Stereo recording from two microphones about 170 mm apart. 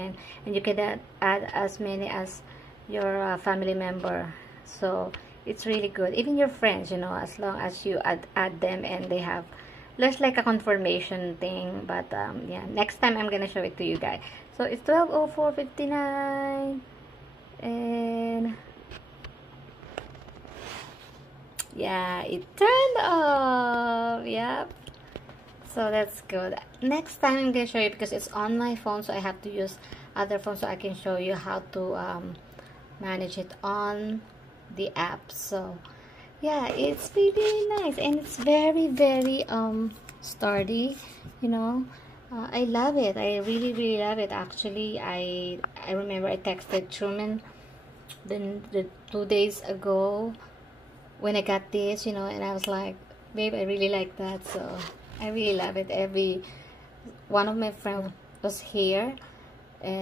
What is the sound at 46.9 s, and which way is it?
Speech, centre (ahead or behind).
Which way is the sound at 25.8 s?
10° left (ahead or behind).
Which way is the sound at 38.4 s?
15° left (ahead or behind).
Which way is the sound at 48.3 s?
5° right (ahead or behind).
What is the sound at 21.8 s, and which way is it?
A woman's voice, 5° left (ahead or behind).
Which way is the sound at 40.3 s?
20° left (ahead or behind).